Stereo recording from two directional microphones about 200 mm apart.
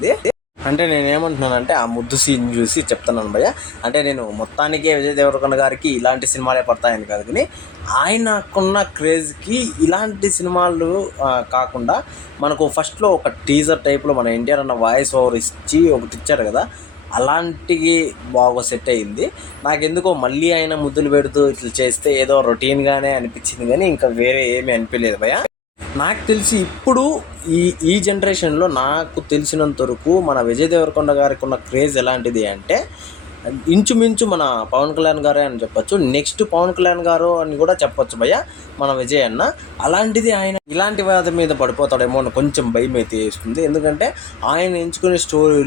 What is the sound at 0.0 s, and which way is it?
Speech, 15° left (ahead or behind).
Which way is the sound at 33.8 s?
25° left (ahead or behind).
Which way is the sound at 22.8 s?
25° left (ahead or behind).